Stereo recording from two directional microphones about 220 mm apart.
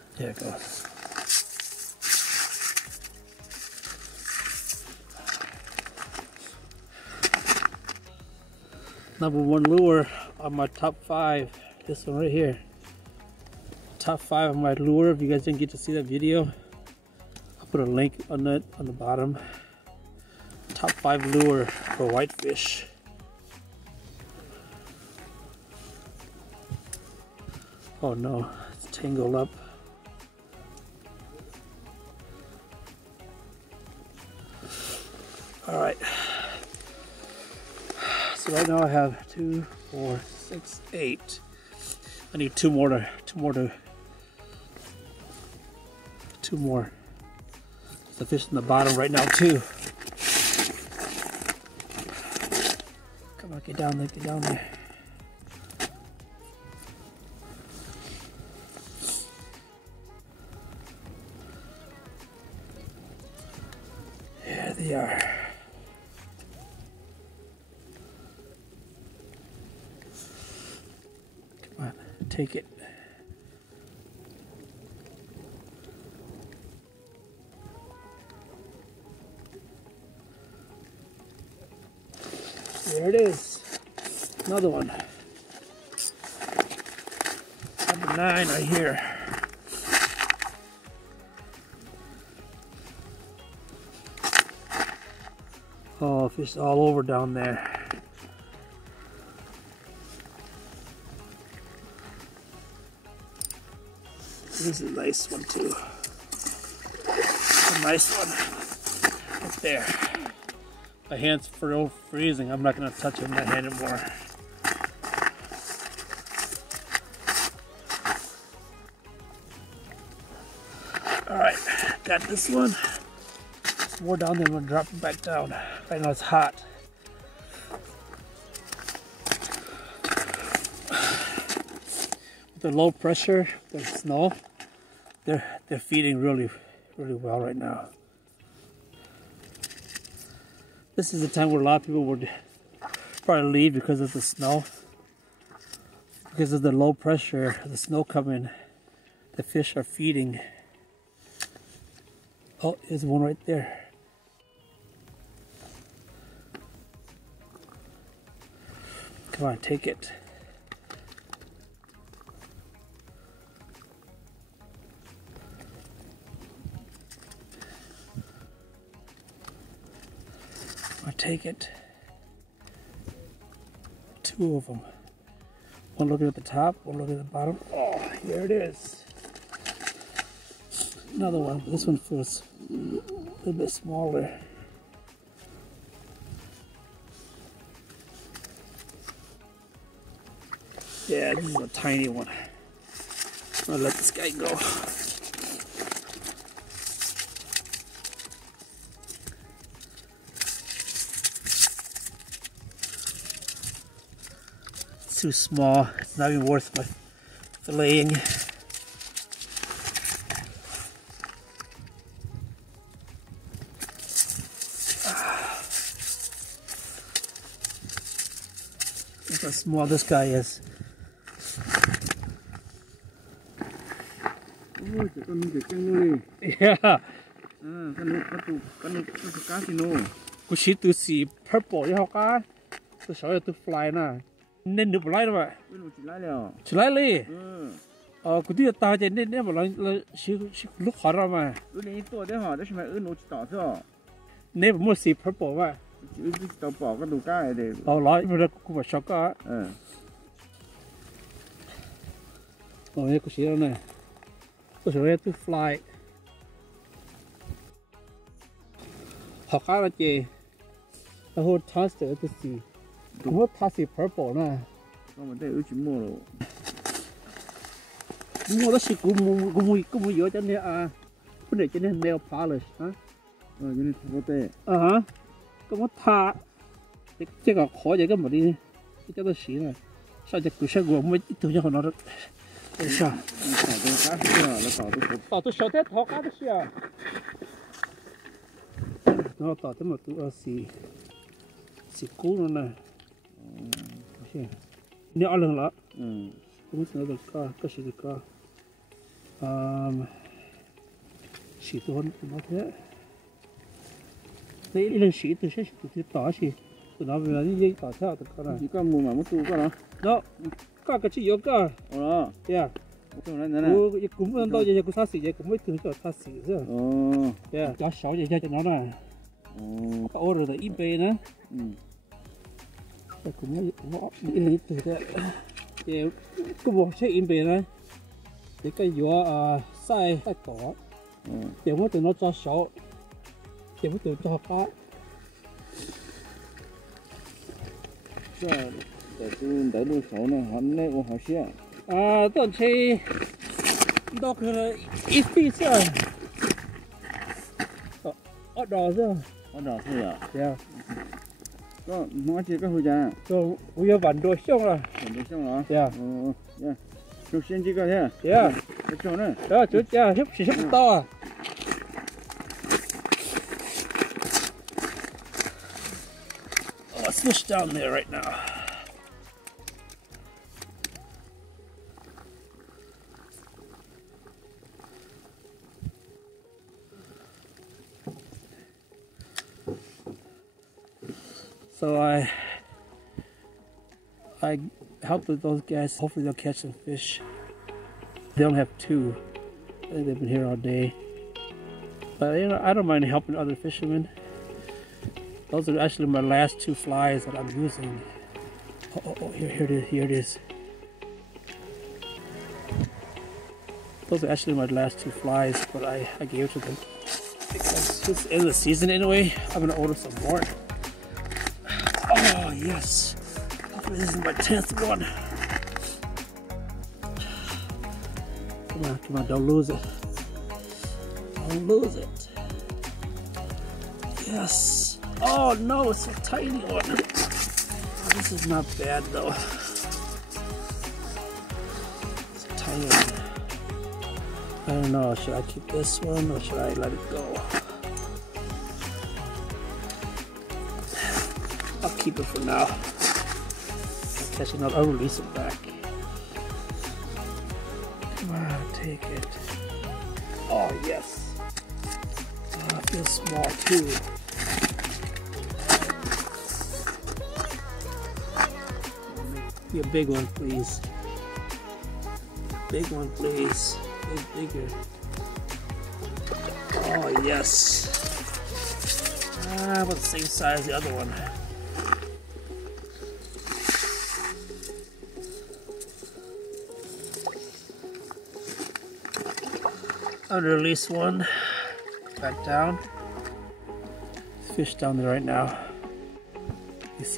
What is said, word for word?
Here it goes. Number one lure on my top five. This one right here. Top five of my lure. If you guys didn't get to see that video, I'll put a link on that on the bottom. Top five lure for whitefish. Oh no, it's tangled up. All right. So right now I have two, four, six, eight. I need two more to, two more to, two more. There's a fish in the bottom right now too. Come on, get down there, get down there. There they are. Take it. There it is. Another one. Number nine right here. Oh, fish all over down there. This is a nice one too. A nice one. Right there. My hand's for freezing. I'm not going to touch it in my hand anymore. Alright, got this one. There's more down there. I'm going to drop it back down. Right now it's hot. With the low pressure, the snow, they're they're feeding really really well right now. This is the time where a lot of people would probably leave because of the snow. Because of the low pressure, the snow coming, the fish are feeding. Oh, there's one right there. Come on, take it. I'll take it. Two of them. One looking at the top, one looking at the bottom. Oh, here it is. Another one. This one feels a little bit smaller. Yeah, this is a tiny one. I'm gonna let this guy go. Too small. It's not even worth my filleting. Ah. Look how small this guy is. Yeah. Kushi tu si purple ya ka. Tu shao tu fly na. Nên được lại đâu vậy? Chỉ lại đi. Ờ, cái thứ tao chỉ nên nên mà là chỉ chỉ lúc khó ra mà. Ư này to đấy hả? Đó là ư nó chỉ tỏ thôi. Nên một xí purple vậy. Ư chỉ tỏ bỏ cái đồ cái này. Ờ, lại mà cũng phải sọc cái. Ừ. Ờ, đây có gì đâu này? Có gì đây tu fly. học khá là chê ta hô toast ở cái gì cũng hô toast purple nè nó mình thấy ở chỉ mua rồi mua đó xịt cũng mua cũng mua cũng mua nhiều cho nên à vấn đề cho nên nail polish hả ờ cho nên có thể à hả cũng có tha cái cái khó vậy cái mà đi cái cho nó xí này sao chỉ cứ sáng gồm mấy thứ cho nó được sao tạo tôi sợ tết họ cá đó xíu nó tạo tới một tụi xì xì cũ nữa này nếu ăn lần nữa cũng sẽ được cả cái gì được cả xì tôi hơn nó thế đấy lần xì tôi sẽ tôi tỏ xì tôi nói về là như vậy tỏ theo được cái này chỉ có mua mà mất tu cái đó đó cái cái chỉ có cái đó yeah cô cũng không đâu giờ cô sát xì giờ cũng mới thường cho sát xì chứ yeah cho sáu giờ cho nó này có order từ eBay nữa cũng mới họ đi lấy từ đấy yeah có một chiếc eBay này để cái dừa sai sai cỏ để mỗi từ nó cho sáu để mỗi từ cho cá để tôi để luôn sáu này hắn này cũng hảo xíu à tôi chơi đó cái ít ít thôi ở đó thôi ở đó thôi à yeah đó nói chuyện cái hồi giờ tôi bây giờ vận động xong rồi vận động xong rồi yeah yeah chụp xem chỉ có thế yeah cái chỗ này đó chỗ kia chụp chỉ chụp to à let's push down there right now. So I I helped with those guys. Hopefully they'll catch some fish. They only have two. I think they've been here all day. But you know, I don't mind helping other fishermen. Those are actually my last two flies that I'm using. Oh, oh, oh here, here it is, here it is. Those are actually my last two flies, but I, I gave it to them. Because it's the end of the season anyway, I'm gonna order some more. Oh yes, hopefully this is my tenth one. Come on, come on, don't lose it. Don't lose it. Yes. Oh no, it's a tiny one. Oh, this is not bad though. It's a tiny one. I don't know, should I keep this one or should I let it go? I'll keep it for now. I'll catch another, I'll release it back. Come on, take it. Oh yes. Oh, it feels small too. Be a big one, please. Big one, please. Big, bigger. Oh yes. Ah, about the same size as the other one. I'm gonna release one. Back down. Fish down there right now.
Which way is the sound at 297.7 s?
15° left (ahead or behind).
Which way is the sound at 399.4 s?
20° left (ahead or behind).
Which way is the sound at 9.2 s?
Centre (ahead or behind).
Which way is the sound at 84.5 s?
15° left (ahead or behind).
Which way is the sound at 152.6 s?
15° left (ahead or behind).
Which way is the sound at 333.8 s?
45° left (ahead or behind).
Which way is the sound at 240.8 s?
20° left (ahead or behind).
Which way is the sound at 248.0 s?
20° left (ahead or behind).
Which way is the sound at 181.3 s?
5° left (ahead or behind).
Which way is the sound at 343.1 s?
45° left (ahead or behind).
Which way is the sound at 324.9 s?
45° left (ahead or behind).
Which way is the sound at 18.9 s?
15° left (ahead or behind).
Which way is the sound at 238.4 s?
15° left (ahead or behind).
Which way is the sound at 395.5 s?
5° left (ahead or behind).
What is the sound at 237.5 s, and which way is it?
Speech, 5° right (ahead or behind).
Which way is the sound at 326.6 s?
45° left (ahead or behind).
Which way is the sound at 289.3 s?
15° left (ahead or behind).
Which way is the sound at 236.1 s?
Centre (ahead or behind).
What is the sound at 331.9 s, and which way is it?
Speech, 45° left (ahead or behind).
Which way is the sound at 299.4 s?
25° left (ahead or behind).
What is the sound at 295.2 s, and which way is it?
Speech, 20° left (ahead or behind).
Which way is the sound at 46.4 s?
5° left (ahead or behind).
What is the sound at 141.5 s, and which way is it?
Speech, 20° left (ahead or behind).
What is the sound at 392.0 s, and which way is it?
Speech, centre (ahead or behind).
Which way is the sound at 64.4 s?
10° left (ahead or behind).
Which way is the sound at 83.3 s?
5° right (ahead or behind).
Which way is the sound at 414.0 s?
10° right (ahead or behind).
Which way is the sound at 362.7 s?
45° left (ahead or behind).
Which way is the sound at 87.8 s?
5° right (ahead or behind).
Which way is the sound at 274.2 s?
Centre (ahead or behind).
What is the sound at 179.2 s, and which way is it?
Sewing machine, centre (ahead or behind).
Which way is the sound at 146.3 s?
15° left (ahead or behind).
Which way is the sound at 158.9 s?
10° left (ahead or behind).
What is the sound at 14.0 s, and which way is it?
Speech, 5° left (ahead or behind).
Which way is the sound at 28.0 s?
5° left (ahead or behind).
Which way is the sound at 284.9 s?
55° left (ahead or behind).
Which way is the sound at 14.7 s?
20° left (ahead or behind).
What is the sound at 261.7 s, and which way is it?
Speech, 10° left (ahead or behind).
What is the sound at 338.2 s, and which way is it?
Speech, 45° left (ahead or behind).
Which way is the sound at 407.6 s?
Centre (ahead or behind).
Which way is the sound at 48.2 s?
5° left (ahead or behind).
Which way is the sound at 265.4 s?
Centre (ahead or behind).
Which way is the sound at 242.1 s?
Centre (ahead or behind).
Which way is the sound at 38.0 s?
5° left (ahead or behind).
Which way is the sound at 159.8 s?
15° left (ahead or behind).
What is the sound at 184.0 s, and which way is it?
Speech, 15° left (ahead or behind).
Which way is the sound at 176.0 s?
20° left (ahead or behind).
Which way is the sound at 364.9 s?
Centre (ahead or behind).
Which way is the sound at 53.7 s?
10° left (ahead or behind).